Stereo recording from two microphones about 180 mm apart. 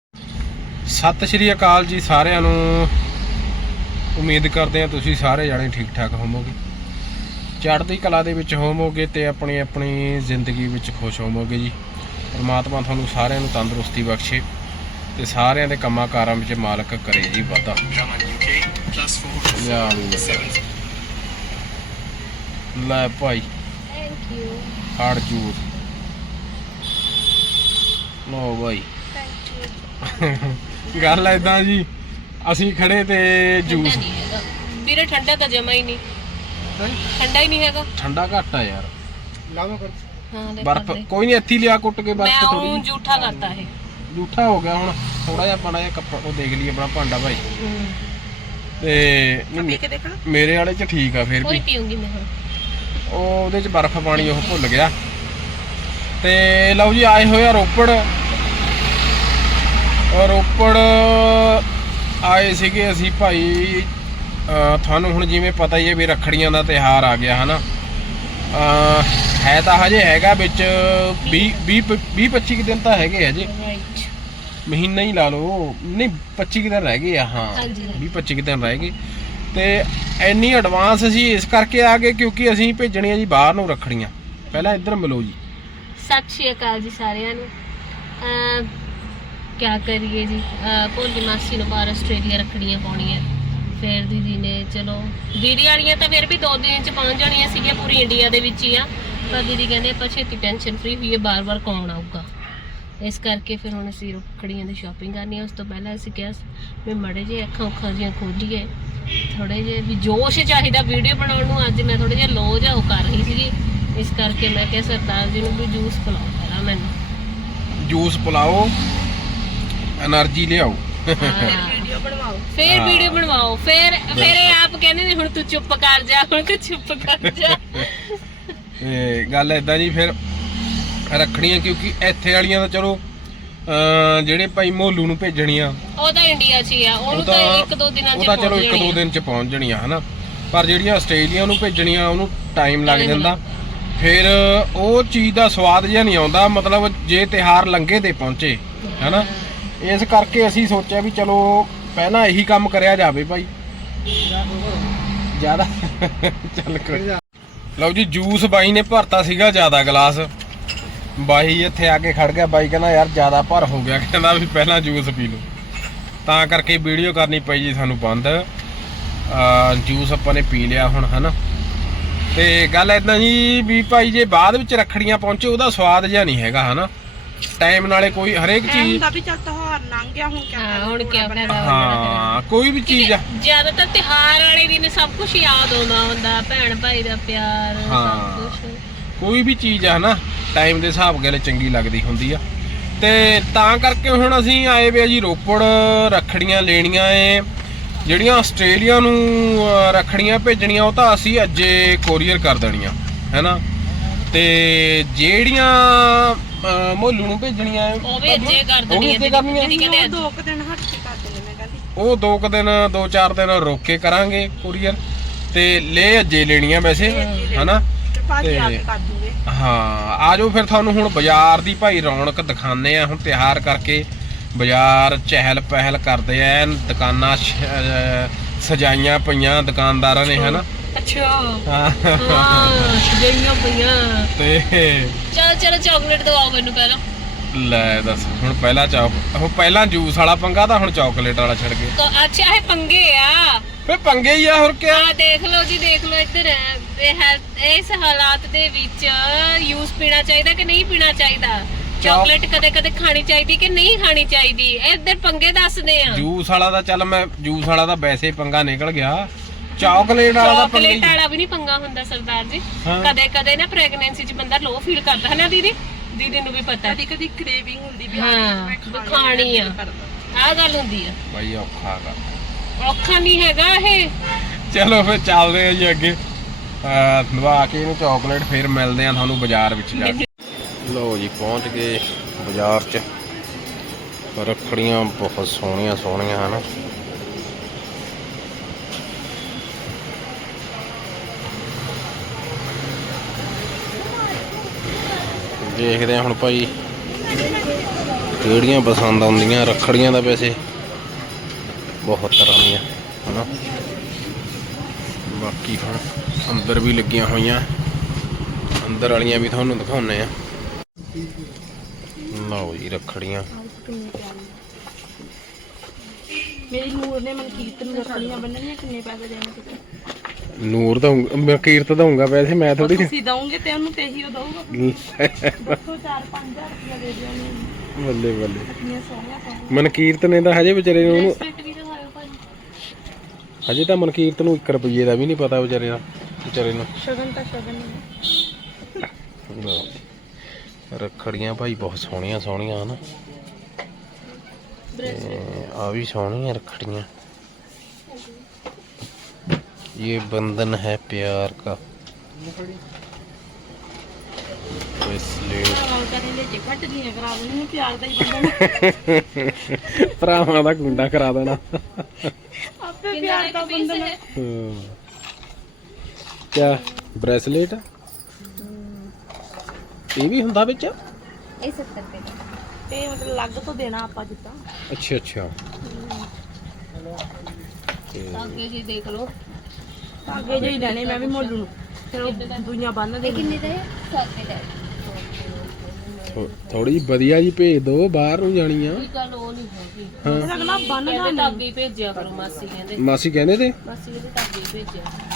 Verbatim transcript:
ਸਤਿ ਸ਼੍ਰੀ ਅਕਾਲ ਜੀ ਸਾਰਿਆਂ ਨੂੰ। ਉਮੀਦ ਕਰਦੇ ਹਾਂ ਤੁਸੀਂ ਸਾਰੇ ਜਾਣੇ ਠੀਕ ਠਾਕ ਹੋਵੋਗੇ, ਚੜ੍ਹਦੀ ਕਲਾ ਦੇ ਵਿੱਚ ਹੋਵੋਗੇ ਤੇ ਆਪਣੀ ਆਪਣੀ ਜ਼ਿੰਦਗੀ ਵਿੱਚ ਖੁਸ਼ ਹੋਵੋਗੇ ਜੀ। ਪਰਮਾਤਮਾ ਤੁਹਾਨੂੰ ਸਾਰਿਆਂ ਨੂੰ ਤੰਦਰੁਸਤੀ ਬਖਸ਼ੇ ਤੇ ਸਾਰਿਆਂ ਦੇ ਕੰਮਾਂ ਕਾਰਾਂ ਵਿੱਚ ਮਾਲਕ ਕਰੇ ਜੀ ਵਾਧਾ। ਲੈ ਭਾਈ ਹਾੜ ਜੂਸ ਲੋ ਭਾਈ। ਗੱਲ ਏਦਾਂ ਜੀ, ਅਸੀਂ ਖੜੇ ਤੇ ਜੂਸ ਵੀਰੇ ਠੰਡਾ ਤਾਂ ਜਮਾ ਹੀ ਨਹੀਂ, ਠੰਡਾ ਹੀ ਨਹੀਂ ਹੈਗਾ, ਠੰਡਾ ਘੱਟ ਆ ਯਾਰ। ਹਾਂ ਬਰਫ ਕੋਈ ਨਹੀਂ, ਇੱਥੇ ਲਿਆ ਕੁੱਟ ਕੇ ਬਰਫ ਥੋੜੀ ਝੂਠਾ ਕਰਤਾ ਇਹ, ਝੂਠਾ ਹੋ ਗਿਆ। ਹੁਣ ਥੋੜਾ ਜਿਹਾ ਬਣਾ ਜਿਹਾ ਕੱਪੜਾ ਉਹ ਦੇਖ ਲਈ ਆਪਣਾ ਭਾਂਡਾ ਭਾਈ ਤੇ ਮੇਰੇ ਵਾਲੇ ਚ ਠੀਕ ਆ। ਫਿਰ ਵੀ ਪੀਉਂਗੀ ਮੈਂ ਉਹ ਉਹਦੇ ਚ ਬਰਫ ਪਾਣੀ ਉਹ ਭੁੱਲ ਗਿਆ। ਤੇ ਲਓ ਜੀ ਆਏ ਹੋਏ ਆ ਰੋਪੜ। ਰੋਪੜ ਆਏ ਸੀਗੇ ਅਸੀਂ ਭਾਈ, ਤੁਹਾਨੂੰ ਹੁਣ ਜਿਵੇਂ ਪਤਾ ਹੀ ਹੈ ਵੀ ਰੱਖੜੀਆਂ ਦਾ ਤਿਉਹਾਰ ਆ ਗਿਆ ਹੈ ਨਾ। ਹੈ ਤਾਂ ਹਜੇ ਹੈਗਾ ਵਿੱਚ ਵੀਹ ਵੀਹ ਵੀਹ ਪੱਚੀ ਕੁ ਦਿਨ ਤਾਂ ਹੈਗੇ ਹਜੇ, ਮਹੀਨਾ ਹੀ ਲਾ ਲਓ, ਨਹੀਂ ਪੱਚੀ ਕੁ ਦਿਨ ਰਹਿ ਗਏ ਆ। ਹਾਂ ਵੀਹ ਪੱਚੀ ਕੁ ਦਿਨ ਰਹਿ ਗਏ। ਤੇ ਇੰਨੀ ਐਡਵਾਂਸ ਅਸੀਂ ਇਸ ਕਰਕੇ ਆ ਗਏ ਕਿਉਂਕਿ ਅਸੀਂ ਭੇਜਣੀਆਂ ਜੀ ਬਾਹਰ ਨੂੰ ਰੱਖੜੀਆਂ। ਪਹਿਲਾਂ ਇੱਧਰ ਮਿਲੋ ਜੀ। ਸਤਿ ਸ਼੍ਰੀ ਅਕਾਲ ਜੀ ਸਾਰਿਆਂ ਨੂੰ। ਕਿਆ ਕਰੀਏ ਜੀ, ਭੋਲੀ ਮਾਸੀ ਨੂੰ ਬਾਹਰ ਆਸਟ੍ਰੇਲੀਆ ਰੱਖੜੀਆਂ ਪਾਉਣੀਆਂ। ਫਿਰ ਦੀਦੀ ਨੇ ਚਲੋ ਦੀਦੀ ਵਾਲੀਆਂ ਤਾਂ ਫਿਰ ਵੀ ਦੋ ਦਿਨ 'ਚ ਪਹੁੰਚ ਜਾਣੀਆਂ ਸੀਗੀਆਂ, ਪੂਰੀ ਇੰਡੀਆ ਦੇ ਵਿੱਚ ਹੀ ਆ। ਪਰ ਦੀਦੀ ਕਹਿੰਦੇ ਆਪਾਂ ਛੇਤੀ ਟੈਨਸ਼ਨ ਫਰੀ ਹੋਈਏ, ਬਾਰ ਬਾਰ ਕੌਣ ਆਊਗਾ। ਇਸ ਕਰਕੇ ਫਿਰ ਹੁਣ ਅਸੀਂ ਰੱਖੜੀਆਂ ਦੀ ਸ਼ੋਪਿੰਗ ਕਰਨੀ ਆ। ਉਸ ਤੋਂ ਪਹਿਲਾਂ ਅਸੀਂ ਕਿਹਾ ਵੀ ਮਾੜੇ ਜਿਹੇ ਅੱਖਾਂ ਉੱਖਾਂ ਜਿਹੀਆਂ ਖੋਲੀਏ, ਥੋੜ੍ਹੇ ਜਿਹੇ ਵੀ ਜੋਸ਼ ਚਾਹੀਦਾ ਵੀਡੀਓ ਬਣਾਉਣ ਨੂੰ। ਅੱਜ ਮੈਂ ਥੋੜ੍ਹਾ ਜਿਹਾ ਲੋ ਜਿਹਾ ਉਹ ਕਰ ਰਹੀ ਸੀਗੀ, ਇਸ ਕਰਕੇ ਮੈਂ ਕਿਹਾ ਸਰਦਾਰ ਜੀ ਨੂੰ ਵੀ ਜੂਸ ਪਿਲਾਓ, ਪਹਿਲਾਂ ਮੈਨੂੰ ਜੂਸ ਪਿਲਾਓ, ਐਨਰਜੀ ਲਿਆਓ, ਵੀਡੀਓ ਬਣਵਾਓ, ਫਿਰ ਵੀਡੀਓ ਬਣਵਾਓ। ਫਿਰ ਫਿਰ ਇਹ ਆਪ ਕਹਿੰਦੇ ਨੇ ਹੁਣ ਤੂੰ ਚੁੱਪ ਕਰ ਜਾ, ਹੁਣ ਤੂੰ ਚੁੱਪ ਕਰ ਜਾ। ਤੇ ਗੱਲ ਏਦਾਂ ਜੀ, ਫਿਰ ਰੱਖੜੀਆਂ ਕਿਉਂਕਿ ਇੱਥੇ ਵਾਲੀਆਂ ਤਾਂ ਚਲੋ ਜਿਹੜੇ ਭਾਈ ਮੋਲੂ ਨੂੰ ਭੇਜਣੀਆਂ ਉਹ ਤਾਂ ਇੰਡੀਆ 'ਚ ਹੀ ਆ, ਉਹਨੂੰ ਤਾਂ ਇੱਕ ਦੋ ਦਿਨਾਂ 'ਚ ਉਹ ਤਾਂ ਚਲੋ ਇੱਕ ਦੋ ਦਿਨ 'ਚ ਪਹੁੰਚ ਜਾਣੀਆਂ ਹਨਾ। ਪਰ ਜਿਹੜੀਆਂ ਆਸਟ੍ਰੇਲੀਆ ਨੂੰ ਭੇਜਣੀਆਂ ਉਹਨੂੰ ਟਾਈਮ ਲੱਗ ਜਾਂਦਾ। ਫਿਰ ਉਹ ਚੀਜ਼ ਦਾ ਸਵਾਦ ਜਿਹਾ ਨਹੀਂ ਆਉਂਦਾ, ਮਤਲਬ ਜੇ ਤਿਉਹਾਰ ਲੰਘੇ ਤੇ ਪਹੁੰਚੇ ਹਨਾ। ਇਸ ਕਰਕੇ ਅਸੀਂ ਸੋਚਿਆ ਵੀ ਚਲੋ ਪਹਿਲਾਂ ਇਹੀ ਕੰਮ ਕਰਿਆ ਜਾਵੇ ਭਾਈ ਜ਼ਿਆਦਾ। ਚੱਲ ਲਓ ਜੀ, ਜੂਸ ਬਾਈ ਨੇ ਭਰਤਾ ਸੀਗਾ ਜ਼ਿਆਦਾ ਗਲਾਸ। ਬਾਈ ਇੱਥੇ ਆ ਕੇ ਖੜ ਗਿਆ, ਬਾਈ ਕਹਿੰਦਾ ਯਾਰ ਜ਼ਿਆਦਾ ਭਰ ਹੋ ਗਿਆ, ਕਹਿੰਦਾ ਵੀ ਪਹਿਲਾਂ ਜੂਸ ਪੀ ਲਓ। ਤਾਂ ਕਰਕੇ ਵੀਡੀਓ ਕਰਨੀ ਪਈ ਜੀ ਸਾਨੂੰ ਬੰਦ। ਜੂਸ ਆਪਾਂ ਨੇ ਪੀ ਲਿਆ ਹੁਣ ਹਨਾ। ਤੇ ਗੱਲ ਇੱਦਾਂ ਜੀ ਵੀ ਭਾਈ ਜੇ ਬਾਅਦ ਵਿੱਚ ਰੱਖੜੀਆਂ ਪਹੁੰਚੇ ਉਹਦਾ ਸਵਾਦ ਜਿਹਾ ਨਹੀਂ ਹੈਗਾ ਹਨਾ। ਟਾਈਮ ਨਾਲੇ ਕੋਈ ਹਰੇਕ ਚੀਜ਼ ਹਾਂ ਕੋਈ ਵੀ ਚੀਜ਼ ਆ, ਜ਼ਿਆਦਾਤਰ ਤਿਉਹਾਰ ਵਾਲੇ ਦਿਨ ਸਭ ਕੁਝ ਯਾਦ ਆਉਂਦਾ ਹੁੰਦਾ, ਭੈਣ ਭਾਈ ਦਾ ਪਿਆਰ ਸਭ ਕੁਝ। ਕੋਈ ਵੀ ਚੀਜ਼ ਆ ਨਾ ਟਾਈਮ ਦੇ ਹਿਸਾਬ ਨਾਲ ਚੰਗੀ ਲੱਗਦੀ ਹੁੰਦੀ ਆ। ਤੇ ਤਾਂ ਕਰਕੇ ਹੁਣ ਅਸੀਂ ਆਏ ਵੇ ਜੀ ਰੋਪੜ ਰੱਖੜੀਆਂ ਲੈਣੀਆਂ ਏ। ਜਿਹੜੀਆਂ ਆਸਟ੍ਰੇਲੀਆ ਨੂੰ ਰੱਖੜੀਆਂ ਭੇਜਣੀਆਂ ਉਹ ਤਾਂ ਅਸੀਂ ਅੱਜੇ ਕੋਰੀਅਰ ਕਰ ਦੇਣੀਆਂ ਹੈ ਨਾ। ਤੇ ਜਿਹੜੀਆਂ ਮੋਲੂ ਨੂੰ ਭੇਜਣੀਆਂ ਉਹ ਵੀ ਅੱਜੇ ਕਰ ਦੇਣੀਆਂ। ਉਹ ਦੋ ਕੁ ਦਿਨ ਦੋ ਚਾਰ ਦਿਨ ਰੋਕ ਕੇ ਕਰਾਂਗੇ ਕੁਰੀਅਰ ਤੇ ਲੈ ਅੱਜੇ ਲੈਣੀਆਂ ਵੈਸੇ ਹਨਾ ਤੇ ਹਾਂ ਆ ਜਾਓ ਫਿਰ ਤੁਹਾਨੂੰ ਹੁਣ ਬਾਜ਼ਾਰ ਦੀ ਭਾਈ ਰੌਣਕ ਦਿਖਾਉਂਦੇ ਆ ਹੁਣ ਤਿਉਹਾਰ ਕਰਕੇ ਬਾਜ਼ਾਰ ਚਹਿਲ ਪਹਿਲ ਕਰਦੇ ਆ ਦੁਕਾਨਾਂ ਸਜਾਈਆਂ ਪਈਆਂ ਦੁਕਾਨਦਾਰਾਂ ਨੇ ਹਨਾ ਅੱਛਾ ਹਾਂ ਸਜਾਈਆਂ ਪਈਆਂ ਤੇ ਚਲ ਚਲ ਚਾਕਲੇਟ ਦਵਾਓ ਮੈਨੂੰ ਪਹਿਲਾਂ ਲੈ ਦੱਸ ਹੁਣ ਪਹਿਲਾਂ ਚਾਕ ਉਹ ਪਹਿਲਾਂ ਜੂਸ ਵਾਲਾ ਪੰਗਾ ਤਾਂ ਹੁਣ ਚਾਕਲੇਟ ਵਾਲਾ ਛੱਡ ਗਏ ਤਾਂ ਅੱਛਾ ਇਹ ਪੰਗੇ ਆ ਫੇ ਪੰਗੇ ਹੀ ਆ ਹੋਰ ਕੀ ਆ ਦੇਖ ਲਓ ਜੀ ਦੇਖ ਲਓ ਇੱਧਰ ਇਸ ਹਾਲਾਤ ਦੇ ਵਿੱਚ ਜੂਸ ਪੀਣਾ ਚਾਹੀਦਾ ਕਿ ਨਹੀਂ ਪੀਣਾ ਚਾਹੀਦਾ ਚਾਕਲੇਟ ਕਦੇ ਕਦੇ ਖਾਣੀ ਚਾਹੀਦੀ ਕਿ ਨਹੀਂ ਖਾਣੀ ਚਾਹੀਦੀ ਇੱਧਰ ਪੰਗੇ ਦੱਸਦੇ ਆ ਜੂਸ ਵਾਲਾ ਦਾ ਚੱਲ ਮੈਂ ਜੂਸ ਵਾਲਾ ਦਾ ਵੈਸੇ ਪੰਗਾ ਨਿਕਲ ਗਿਆ ਚਾਕਲੇਟ ਵਾਲਾ ਦਾ ਪੰਗਾ ਚਾਕਲੇਟ ਵਾਲਾ ਵੀ ਨਹੀਂ ਪੰਗਾ ਹੁੰਦਾ ਸਰਦਾਰ ਜੀ ਕਦੇ ਕਦੇ ਨਾ ਪ੍ਰੈਗਨੈਂਸੀ ਚ ਬੰਦਾ ਲੋ ਫੀਲ ਕਰਦਾ ਹੈ ਨਾ ਦੀਦੀ ਦੀਦੀ ਨੂੰ ਵੀ ਪਤਾ ਕਦੀ ਕਦੀ ਕ੍ਰੇਵਿੰਗ ਹੁੰਦੀ ਵੀ ਹਾਂ ਖਾਣੀ ਆ ਆ ਗੱਲ ਹੁੰਦੀ ਆ ਬਾਈ ਔਖਾ ਗਾ ਔਖਾ ਨਹੀਂ ਹੈਗਾ ਇਹ ਚਲੋ ਫਿਰ ਚੱਲਦੇ ਆ ਜੀ ਅੱਗੇ ਨਵਾ ਕੇ ਇਹਨੂੰ ਚਾਕਲੇਟ ਫਿਰ ਮਿਲਦੇ ਆ ਤੁਹਾਨੂੰ ਬਾਜ਼ਾਰ ਵਿੱਚ ਜਾ ਕੇ ਲਓ ਜੀ ਪਹੁੰਚ ਗਏ ਬਾਜ਼ਾਰ 'ਚ ਰੱਖੜੀਆਂ ਬਹੁਤ ਸੋਹਣੀਆਂ ਸੋਹਣੀਆਂ ਹਨ ਦੇਖਦੇ ਆ ਹੁਣ ਭਾਈ ਕਿਹੜੀਆਂ ਪਸੰਦ ਆਉਂਦੀਆਂ ਰੱਖੜੀਆਂ ਦਾ ਵੈਸੇ ਬਹੁਤ ਤਰ੍ਹਾਂ ਦੀਆਂ ਹਨਾ ਬਾਕੀ ਹੁਣ ਅੰਦਰ ਵੀ ਲੱਗੀਆਂ ਹੋਈਆਂ ਅੰਦਰ ਵਾਲੀਆਂ ਵੀ ਤੁਹਾਨੂੰ ਦਿਖਾਉਂਦੇ ਆ ਲਓ ਜੀ ਰੱਖੜੀਆਂ ਮੇਰੀ ਨੂਰ ਨੇ ਮਨਕੀਰਤ ਨੂੰ ਰੱਖੜੀਆਂ ਬੰਨਣੀਆਂ ਕਿੰਨੇ ਪੈਸੇ ਦੇਣੇ ਤੁਸੀਂ ਨੂਰ ਤਾਂ ਮਨਕੀਰਤ ਦਊਂਗਾ ਪੈਸੇ ਮੈਂ ਥੋੜੀ ਤੁਸੀਂ ਦਊਂਗੇ ਤੇ ਉਹਨੂੰ ਤੇ ਹੀ ਉਹ ਦਊਗਾ ਦੋ ਚਾਰ ਪੰਜ ਹਜ਼ਾਰ ਰੁਪਏ ਦੇ ਦਿਓ ਉਹਨੂੰ ਬੱਲੇ ਬੱਲੇ ਮਨਕੀਰਤ ਨੇ ਤਾਂ ਹਜੇ ਵਿਚਾਰੇ ਨੂੰ ਉਹਨੂੰ ਹਜੇ ਤਾਂ ਮਨਕੀਰਤ ਨੂੰ ਇੱਕ ਰੁਪਈਏ ਦਾ ਵੀ ਨਹੀਂ ਪਤਾ ਵਿਚਾਰੇ ਦਾ ਵਿਚਾਰੇ ਨੂੰ ਸ਼ਗਨ ਤਾਂ ਸ਼ਗਨ ਰੱਖੜੀਆਂ ਭਾਈ ਬਹੁਤ ਸੋਹਣੀਆਂ ਸੋਹਣੀਆਂ ਹਨ ਆ भी सोहनी रखड़ियाँ। ये बंधन है प्यार का। भरावां दा गुंडा करा देना। क्या ब्रेसलेट ये भी हुंदा विच? ये सत्तर रुपए का ते मतलब लग तो देना आपा जिता। अच्छा अच्छा धागे जी देख लो, धागे जी लेने मैं भी मोलू नु फिर दुनिया बन दे। कितने दे? सौ रुपए दे। थोड़ी बढ़िया जी भेज दो, बाहर नु जानी आ। कोई गल ओ नहीं होगी। हां लगना बन दा धागे भेजिया करो। मासी कहंदे मासी कहंदे ते मासी कहंदे धागे भेजिया।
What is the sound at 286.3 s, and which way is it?
Speech, 5° right (ahead or behind).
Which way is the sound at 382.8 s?
15° left (ahead or behind).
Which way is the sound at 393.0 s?
55° left (ahead or behind).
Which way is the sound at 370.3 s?
35° left (ahead or behind).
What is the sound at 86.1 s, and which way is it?
A woman's voice, 5° left (ahead or behind).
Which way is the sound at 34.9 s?
35° left (ahead or behind).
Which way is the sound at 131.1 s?
5° right (ahead or behind).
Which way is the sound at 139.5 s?
5° right (ahead or behind).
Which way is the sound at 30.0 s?
10° right (ahead or behind).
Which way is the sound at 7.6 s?
Centre (ahead or behind).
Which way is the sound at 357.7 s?
10° left (ahead or behind).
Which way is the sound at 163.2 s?
25° right (ahead or behind).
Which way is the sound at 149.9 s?
10° right (ahead or behind).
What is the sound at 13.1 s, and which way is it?
Speech, centre (ahead or behind).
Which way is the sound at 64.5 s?
5° right (ahead or behind).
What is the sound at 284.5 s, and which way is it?
Speech, 10° left (ahead or behind).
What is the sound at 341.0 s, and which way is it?
Speech, 5° left (ahead or behind).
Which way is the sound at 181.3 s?
10° right (ahead or behind).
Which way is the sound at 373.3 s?
10° left (ahead or behind).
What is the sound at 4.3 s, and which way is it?
Speech, 5° right (ahead or behind).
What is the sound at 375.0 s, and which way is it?
Speech, 50° left (ahead or behind).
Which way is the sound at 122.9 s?
30° left (ahead or behind).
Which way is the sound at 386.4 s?
45° left (ahead or behind).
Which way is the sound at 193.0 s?
5° right (ahead or behind).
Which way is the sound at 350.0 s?
Centre (ahead or behind).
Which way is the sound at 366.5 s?
30° left (ahead or behind).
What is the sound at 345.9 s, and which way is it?
Speech, 5° left (ahead or behind).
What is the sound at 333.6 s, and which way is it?
Speech, 10° left (ahead or behind).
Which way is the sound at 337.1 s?
90° left.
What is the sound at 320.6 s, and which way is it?
Speech, 5° left (ahead or behind).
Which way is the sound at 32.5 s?
30° right (ahead or behind).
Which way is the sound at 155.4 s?
15° right (ahead or behind).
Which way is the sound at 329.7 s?
10° left (ahead or behind).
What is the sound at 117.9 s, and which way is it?
Speech, centre (ahead or behind).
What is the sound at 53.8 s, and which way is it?
Speech, centre (ahead or behind).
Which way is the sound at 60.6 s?
5° right (ahead or behind).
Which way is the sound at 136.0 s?
40° left (ahead or behind).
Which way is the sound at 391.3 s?
10° right (ahead or behind).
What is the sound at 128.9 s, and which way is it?
Speech, 10° right (ahead or behind).